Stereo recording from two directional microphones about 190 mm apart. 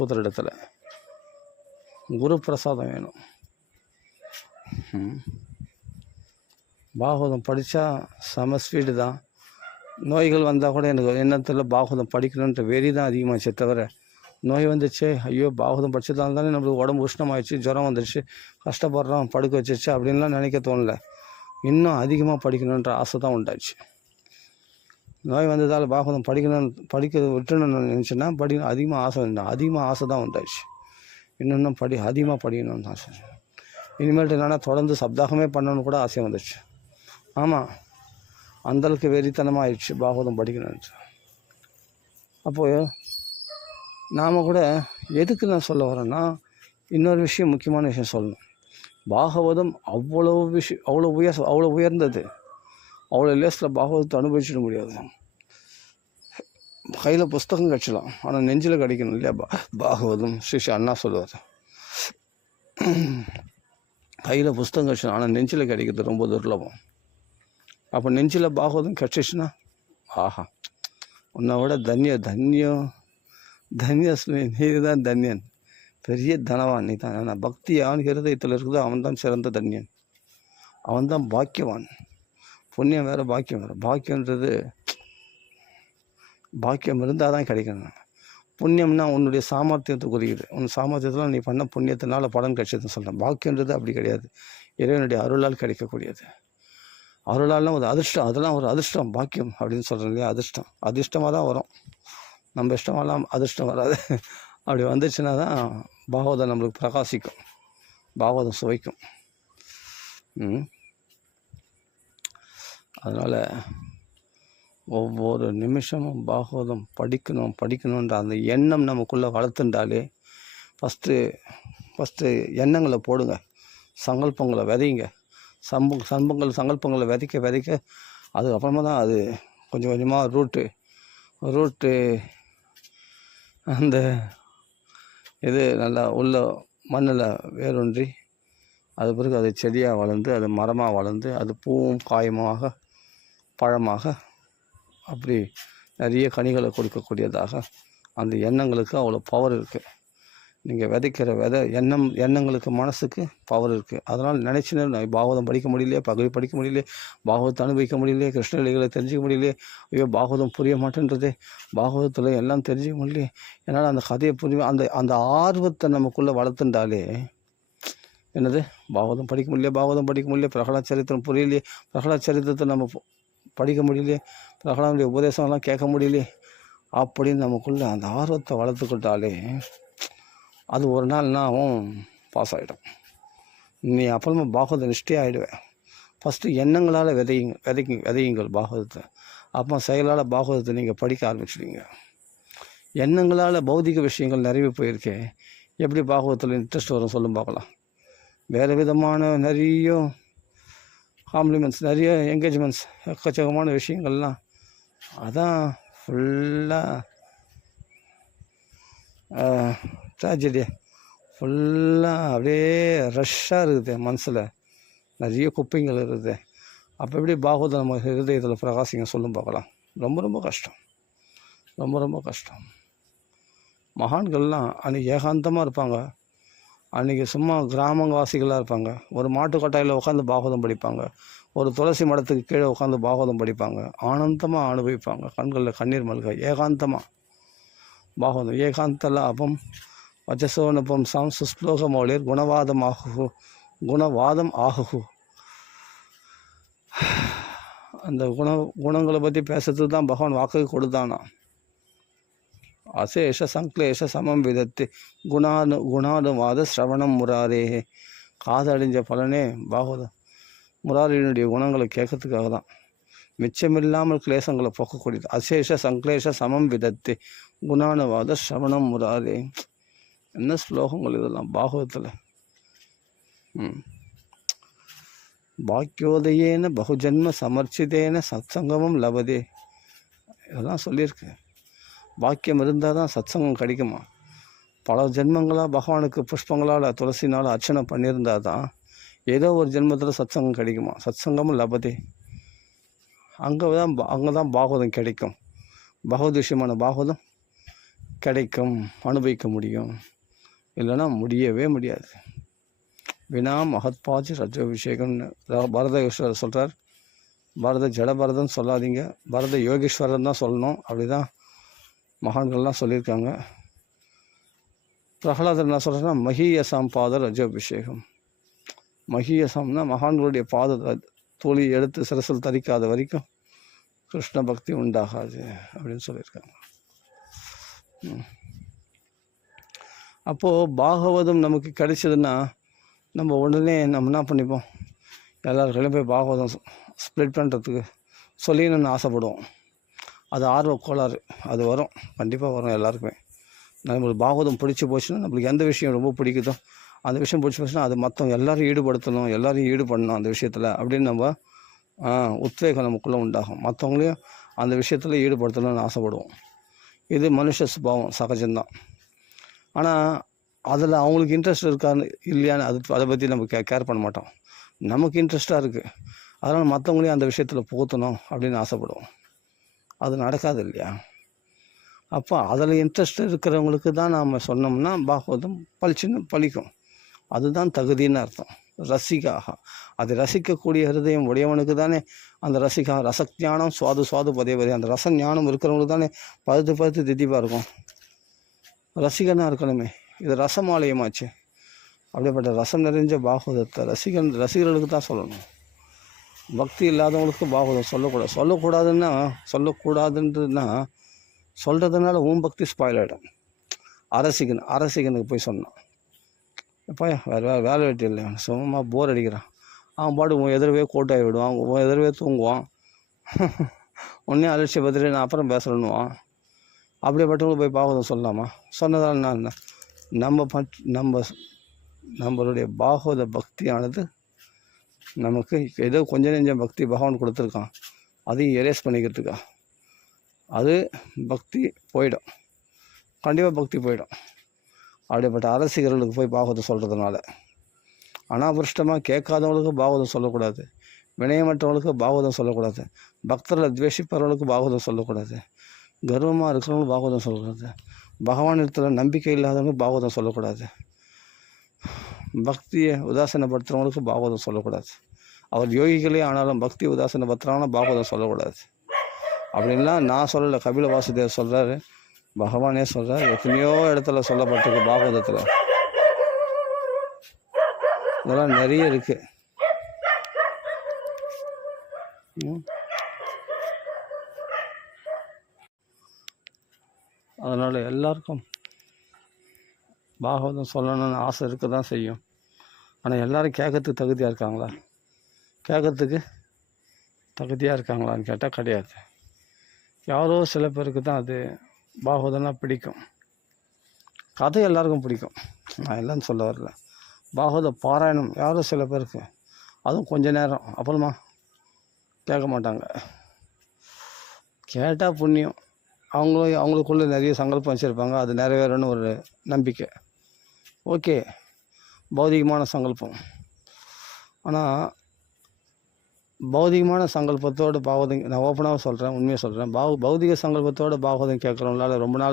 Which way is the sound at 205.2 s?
30° left (ahead or behind).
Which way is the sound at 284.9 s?
30° left (ahead or behind).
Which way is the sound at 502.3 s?
30° left (ahead or behind).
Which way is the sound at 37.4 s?
20° left (ahead or behind).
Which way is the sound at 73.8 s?
25° left (ahead or behind).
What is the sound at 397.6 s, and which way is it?
Speech, 50° left (ahead or behind).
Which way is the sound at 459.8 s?
30° left (ahead or behind).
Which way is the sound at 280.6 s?
30° left (ahead or behind).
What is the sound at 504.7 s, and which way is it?
Speech, 30° left (ahead or behind).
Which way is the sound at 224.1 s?
30° left (ahead or behind).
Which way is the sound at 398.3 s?
35° left (ahead or behind).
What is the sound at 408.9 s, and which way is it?
A man's voice, 30° left (ahead or behind).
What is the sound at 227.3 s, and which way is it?
Speech, 15° left (ahead or behind).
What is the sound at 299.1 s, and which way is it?
Speech, 30° left (ahead or behind).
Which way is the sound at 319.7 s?
20° left (ahead or behind).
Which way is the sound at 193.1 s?
25° left (ahead or behind).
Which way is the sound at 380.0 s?
30° left (ahead or behind).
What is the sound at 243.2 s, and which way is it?
A man's voice, 20° left (ahead or behind).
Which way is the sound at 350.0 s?
20° left (ahead or behind).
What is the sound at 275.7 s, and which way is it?
Speech, 30° left (ahead or behind).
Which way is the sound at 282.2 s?
35° left (ahead or behind).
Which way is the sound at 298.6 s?
20° left (ahead or behind).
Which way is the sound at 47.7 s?
35° left (ahead or behind).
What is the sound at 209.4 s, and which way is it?
Mantra, 35° left (ahead or behind).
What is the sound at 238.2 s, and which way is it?
Speech, 35° left (ahead or behind).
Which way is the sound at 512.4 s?
25° left (ahead or behind).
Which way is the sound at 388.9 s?
35° left (ahead or behind).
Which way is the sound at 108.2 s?
35° left (ahead or behind).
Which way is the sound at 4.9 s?
25° left (ahead or behind).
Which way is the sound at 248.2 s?
30° left (ahead or behind).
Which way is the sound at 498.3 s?
35° left (ahead or behind).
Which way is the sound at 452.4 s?
35° left (ahead or behind).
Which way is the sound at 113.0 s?
25° left (ahead or behind).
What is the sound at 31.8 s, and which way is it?
A man's voice, 30° left (ahead or behind).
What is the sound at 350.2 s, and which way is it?
A man's voice, 30° left (ahead or behind).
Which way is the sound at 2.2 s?
35° left (ahead or behind).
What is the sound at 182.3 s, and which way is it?
Speech, 30° left (ahead or behind).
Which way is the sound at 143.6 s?
30° left (ahead or behind).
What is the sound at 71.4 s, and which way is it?
Speech, 30° left (ahead or behind).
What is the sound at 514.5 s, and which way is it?
Speech, 35° left (ahead or behind).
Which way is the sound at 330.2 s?
30° left (ahead or behind).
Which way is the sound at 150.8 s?
30° left (ahead or behind).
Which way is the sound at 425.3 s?
30° left (ahead or behind).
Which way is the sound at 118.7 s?
20° left (ahead or behind).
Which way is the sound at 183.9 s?
30° left (ahead or behind).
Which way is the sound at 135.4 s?
25° left (ahead or behind).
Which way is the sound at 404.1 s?
30° left (ahead or behind).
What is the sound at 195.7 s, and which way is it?
Mantra, 30° left (ahead or behind).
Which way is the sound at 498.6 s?
30° left (ahead or behind).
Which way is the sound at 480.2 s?
15° left (ahead or behind).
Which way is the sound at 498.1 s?
20° left (ahead or behind).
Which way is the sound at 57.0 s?
30° left (ahead or behind).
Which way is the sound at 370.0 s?
30° left (ahead or behind).